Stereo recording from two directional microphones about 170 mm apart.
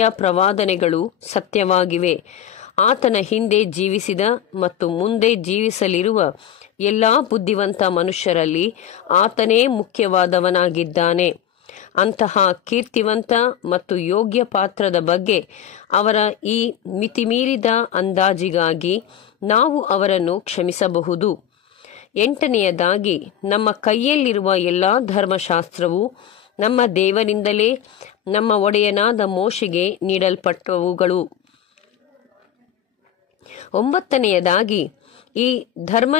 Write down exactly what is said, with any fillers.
ಪ್ರವಾದನೆಗಳು ಸತ್ಯವಾಗಿವೆ. ಆತನ ಹಿಂದೆ ಜೀವಿಸಿದ ಮತ್ತು ಮುಂದೆ ಜೀವಿಸಲಿರುವ ಎಲ್ಲ ಬುದ್ಧಿವಂತ ಮನುಷ್ಯರಲ್ಲಿ ಆತನೇ ಮುಖ್ಯವಾದವನಾಗಿದ್ದಾನೆ. ಅಂತಹ ಕೀರ್ತಿವಂತ ಮತ್ತು ಯೋಗ್ಯ ಪಾತ್ರದ ಬಗ್ಗೆ ಅವರ ಈ ಮಿತಿಮೀರಿದ ಅಂದಾಜಿಗಾಗಿ ನಾವು ಅವರನ್ನು ಕ್ಷಮಿಸಬಹುದು. ಎಂಟನೆಯದಾಗಿ, ನಮ್ಮ ಕೈಯಲ್ಲಿರುವ ಎಲ್ಲ ಧರ್ಮಶಾಸ್ತ್ರವು ನಮ್ಮ ದೇವರಿಂದಲೇ ನಮ್ಮ ಒಡೆಯನಾದ ಮೋಶೆಗೆ ನೀಡಲ್ಪಟ್ಟವುಗಳು. ಒಂಬತ್ತನೆಯದಾಗಿ, ಈ ಧರ್ಮ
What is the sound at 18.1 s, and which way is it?
Speech, 40° left (ahead or behind).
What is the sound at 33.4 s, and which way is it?
A woman's voice, 40° left (ahead or behind).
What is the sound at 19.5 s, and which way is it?
A woman's voice, 40° left (ahead or behind).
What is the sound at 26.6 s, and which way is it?
A woman's voice, 45° left (ahead or behind).